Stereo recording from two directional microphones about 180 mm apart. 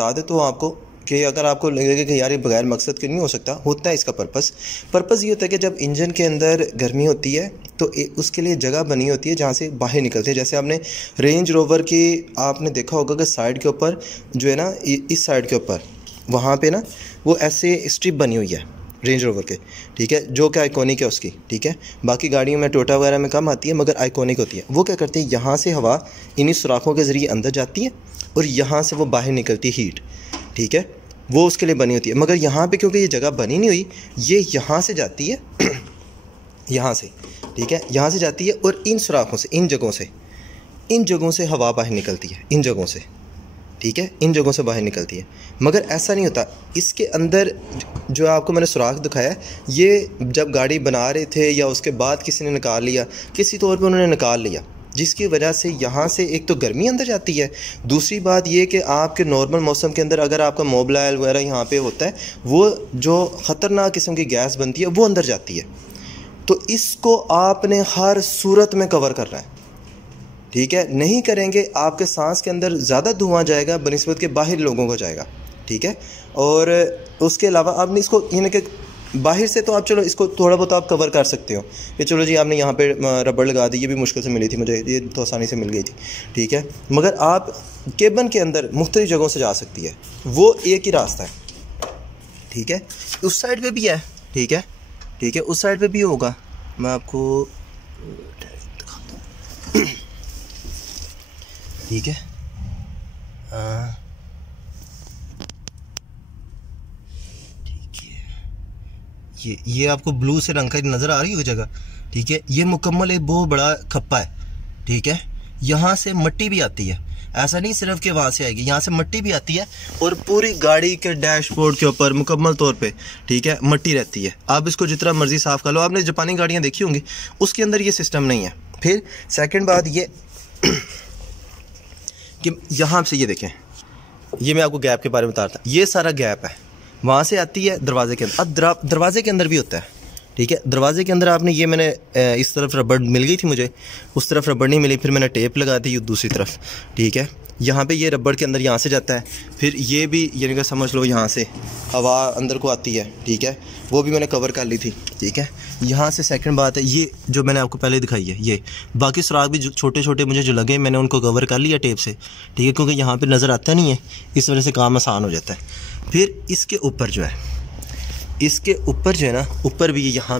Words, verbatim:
बता दें तो आपको कि अगर आपको लगेगा कि यार ये बगैर मकसद के नहीं हो सकता, होता है इसका पर्पस पर्पस ये होता है कि जब इंजन के अंदर गर्मी होती है तो उसके लिए जगह बनी होती है जहाँ से बाहर निकलते हैं। जैसे आपने रेंज रोवर की आपने देखा होगा कि साइड के ऊपर जो है ना, इस साइड के ऊपर वहाँ पे ना वो ऐसे स्ट्रिप बनी हुई है रेंज रोवर के, ठीक है, जो कि आइकॉनिक है उसकी, ठीक है। बाकी गाड़ियों में टोयोटा वगैरह में कम आती है मगर आइकॉनिक होती है। वो क्या करते हैं, यहाँ से हवा इन्हीं सुराखों के ज़रिए अंदर जाती है और यहाँ से वो बाहर निकलती है हीट, ठीक है, वो उसके लिए बनी होती है। मगर यहाँ पे क्योंकि ये जगह बनी नहीं हुई, ये यहाँ से जाती है यहाँ से, ठीक है, यहाँ से जाती है और इन सुराखों से, इन जगहों से इन जगहों से हवा बाहर निकलती है, इन जगहों से, ठीक है, इन जगहों से बाहर निकलती है। मगर ऐसा नहीं होता, इसके अंदर जो आपको मैंने सुराख दिखाया, ये जब गाड़ी बना रहे थे या उसके बाद किसी ने निकाल लिया, किसी तौर पे उन्होंने निकाल लिया, जिसकी वजह से यहाँ से एक तो गर्मी अंदर जाती है, दूसरी बात ये कि आपके नॉर्मल मौसम के अंदर अगर आपका मोबाइल वगैरह यहाँ पे होता है, वो जो ख़तरनाक किस्म की गैस बनती है वो अंदर जाती है। तो इसको आपने हर सूरत में कवर करना है, ठीक है। नहीं करेंगे आपके सांस के अंदर ज़्यादा धुआं जाएगा बनिस्बत के बाहर लोगों को जाएगा, ठीक है। और उसके अलावा आपने इसको यानी कि बाहर से तो आप चलो इसको थोड़ा बहुत आप कवर कर सकते हो कि चलो जी आपने यहाँ पे रबड़ लगा दी, ये भी मुश्किल से मिली थी मुझे, ये तो आसानी से मिल गई थी, ठीक है। मगर आप केबन के अंदर मुख्तलिफ जगहों से जा सकती है, वो एक ही रास्ता है, ठीक है। उस साइड पे भी है, ठीक है, ठीक है, उस साइड पे भी होगा, मैं आपको दिखाता हूँ, ठीक है। आ, ये ये आपको ब्लू से रंग का नज़र आ रही है जगह, ठीक है। ये मुकम्मल एक बहुत बड़ा खप्पा है, ठीक है। यहाँ से मिट्टी भी आती है, ऐसा नहीं सिर्फ कि वहाँ से आएगी, यहाँ से मिट्टी भी आती है और पूरी गाड़ी के डैशबोर्ड के ऊपर मुकम्मल तौर पे, ठीक है, मिट्टी रहती है। आप इसको जितना मर्जी साफ़ कर लो। आपने जापानी गाड़ियाँ देखी होंगी, उसके अंदर ये सिस्टम नहीं है। फिर सेकेंड बात ये कि यहाँ से ये देखें, ये मैं आपको गैप के बारे में बता रहा था, ये सारा गैप है, वहाँ से आती है दरवाजे के अंदर। अब दरा, दरवाजे के अंदर भी होता है, ठीक है। दरवाजे के अंदर आपने ये मैंने इस तरफ रबड़ मिल गई थी मुझे, उस तरफ रबड़ नहीं मिली, फिर मैंने टेप लगा दी दूसरी तरफ, ठीक है। यहाँ पे ये रबड़ के अंदर यहाँ से जाता है, फिर ये भी यानी कि समझ लो यहाँ से हवा अंदर को आती है, ठीक है, वो भी मैंने कवर कर ली थी, ठीक है। यहाँ से सेकंड बात है ये जो मैंने आपको पहले दिखाई है, ये बाकी सुराख भी छोटे छोटे मुझे जो लगे मैंने उनको कवर कर लिया टेप से, ठीक है, क्योंकि यहाँ पे नज़र आता नहीं है, इस वजह से काम आसान हो जाता है। फिर इसके ऊपर जो है, इसके ऊपर जो है ना, ऊपर भी यहाँ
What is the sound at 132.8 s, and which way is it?
A man's voice, 5° left (ahead or behind).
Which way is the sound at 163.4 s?
20° left (ahead or behind).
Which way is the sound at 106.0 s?
5° left (ahead or behind).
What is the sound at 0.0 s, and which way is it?
A man's voice, 15° left (ahead or behind).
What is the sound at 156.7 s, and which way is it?
Speech, 25° left (ahead or behind).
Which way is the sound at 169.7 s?
15° left (ahead or behind).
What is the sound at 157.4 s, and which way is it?
Speech, 15° left (ahead or behind).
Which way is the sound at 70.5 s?
10° left (ahead or behind).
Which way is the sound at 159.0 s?
20° left (ahead or behind).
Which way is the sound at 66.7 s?
10° left (ahead or behind).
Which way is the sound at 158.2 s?
35° left (ahead or behind).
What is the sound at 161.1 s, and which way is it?
Speech, 40° left (ahead or behind).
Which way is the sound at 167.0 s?
5° left (ahead or behind).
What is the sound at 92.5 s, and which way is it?
A man's voice, 15° left (ahead or behind).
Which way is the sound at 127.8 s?
5° left (ahead or behind).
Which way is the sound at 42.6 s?
Centre (ahead or behind).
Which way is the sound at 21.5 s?
10° left (ahead or behind).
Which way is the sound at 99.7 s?
25° right (ahead or behind).